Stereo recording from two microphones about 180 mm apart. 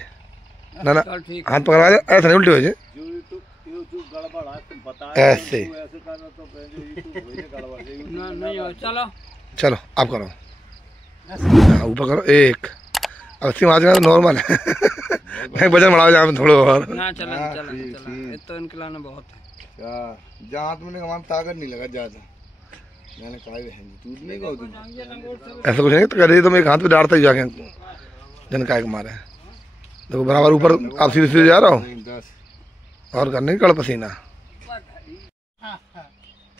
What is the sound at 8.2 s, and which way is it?
Speech, 25° left (ahead or behind).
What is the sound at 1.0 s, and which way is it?
Speech, 25° left (ahead or behind).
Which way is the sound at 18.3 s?
30° left (ahead or behind).